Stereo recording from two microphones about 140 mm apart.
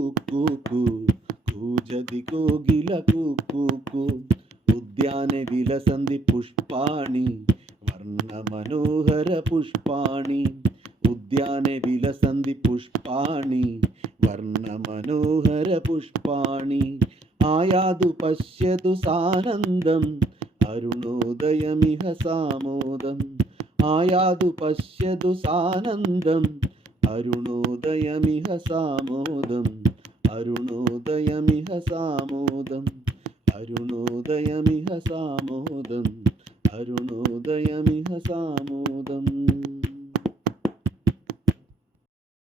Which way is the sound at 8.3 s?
45° right (ahead or behind).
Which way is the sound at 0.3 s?
40° right (ahead or behind).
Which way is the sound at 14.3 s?
55° right (ahead or behind).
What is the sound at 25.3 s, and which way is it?
Music, 40° right (ahead or behind).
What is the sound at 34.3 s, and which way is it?
Music, 45° right (ahead or behind).